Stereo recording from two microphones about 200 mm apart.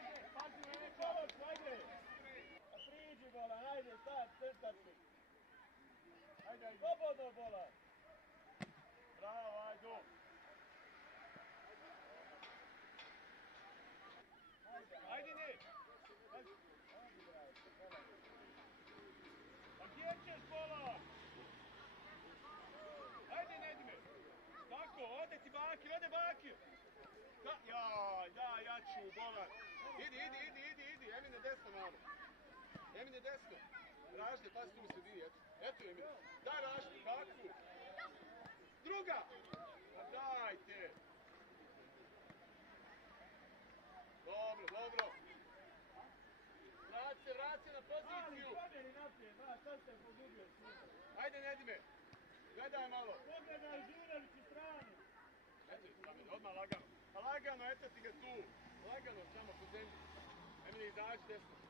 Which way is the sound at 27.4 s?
40° right (ahead or behind).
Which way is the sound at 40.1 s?
60° right (ahead or behind).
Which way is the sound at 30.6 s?
65° right (ahead or behind).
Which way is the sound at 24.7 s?
50° right (ahead or behind).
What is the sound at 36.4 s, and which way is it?
Speech, 70° right (ahead or behind).